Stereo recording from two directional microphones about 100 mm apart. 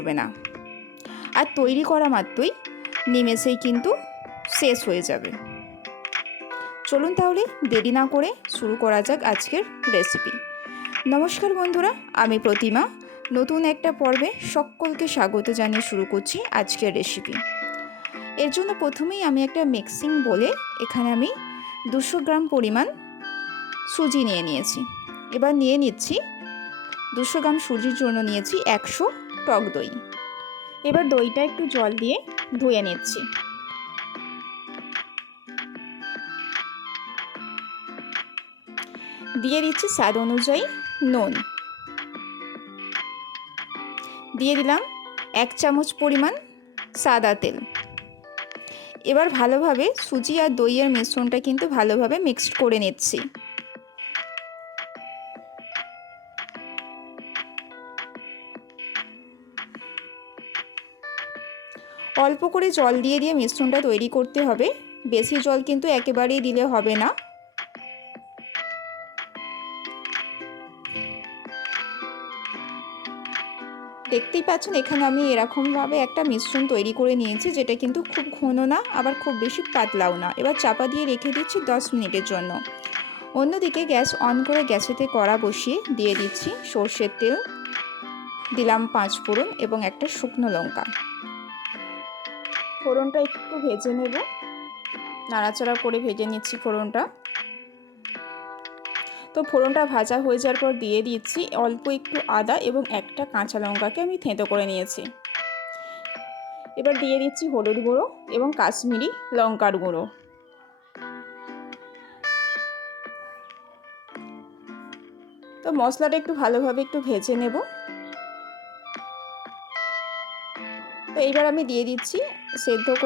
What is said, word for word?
হবে না, আর তৈরি করা মাত্রই নিমেষেই কিন্তু শেষ হয়ে যাবে। চলুন তাহলে দেরি না করে শুরু করা যাক আজকের রেসিপি। নমস্কার বন্ধুরা, আমি প্রতিমা নতুন একটা পর্বে সকলকে স্বাগত জানিয়ে শুরু করছি আজকের রেসিপি। এর জন্য প্রথমেই আমি একটা মিক্সিং বলে এখানে আমি দুশো গ্রাম পরিমাণ সুজি নিয়ে নিয়েছি। এবার নিয়ে নিচ্ছি দুশো গ্রাম সুজির জন্য নিয়েছি একশো টক দই। এবার দইটা একটু জল দিয়ে ধুয়ে নিচ্ছি। দিয়ে দিচ্ছি স্বাদ অনুযায়ী নুন, দিয়ে দিলাম এক চামচ পরিমাণ সাদা তেল। এবার ভালোভাবে সুজি আর দইয়ের মিশ্রণটা কিন্তু ভালোভাবে মিক্সড করে নিচ্ছি। অল্প করে জল দিয়ে দিয়ে মিশ্রণটা তৈরি করতে হবে, বেশি জল কিন্তু একেবারেই দিলে হবে না। দেখতেই পাচ্ছেন এখানে আমি এরকমভাবে একটা মিশ্রণ তৈরি করে নিয়েছি, যেটা কিন্তু খুব ঘন না আবার খুব বেশি পাতলাও না। এবার চাপা দিয়ে রেখে দিচ্ছি দশ মিনিটের জন্য। অন্যদিকে গ্যাস অন করে গ্যাসেতে কড়া বসিয়ে দিয়ে দিচ্ছি সর্ষের তেল, দিলাম পাঁচ ফোড়ন এবং একটা শুকনো লঙ্কা। ফোড়নটা একটু ভেজে নেব, নাড়াচাড়া করে ভেজে নিচ্ছি ফোড়নটা। তো ফোড়নটা ভাজা হয়ে যাওয়ার পর দিয়ে দিচ্ছি অল্প একটু আদা এবং একটা কাঁচা লঙ্কাকে আমি থেঁতো করে নিয়েছি। এবার দিয়ে দিচ্ছি হলুদ গুঁড়ো এবং কাশ্মীরি লঙ্কার গুঁড়ো। তো মশলাটা একটু ভালোভাবে একটু ভেজে নেব। তো এইবার আমি দিয়ে দিচ্ছি সেদ্ধ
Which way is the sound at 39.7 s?
25° left (ahead or behind).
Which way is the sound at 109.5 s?
70° left (ahead or behind).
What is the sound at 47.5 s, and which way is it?
Music, 35° left (ahead or behind).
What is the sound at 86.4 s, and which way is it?
Speech, 70° left (ahead or behind).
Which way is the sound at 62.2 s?
90° left.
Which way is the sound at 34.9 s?
35° left (ahead or behind).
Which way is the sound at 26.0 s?
90° left.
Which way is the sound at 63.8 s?
90° left.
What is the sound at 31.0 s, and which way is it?
Speech, 40° left (ahead or behind).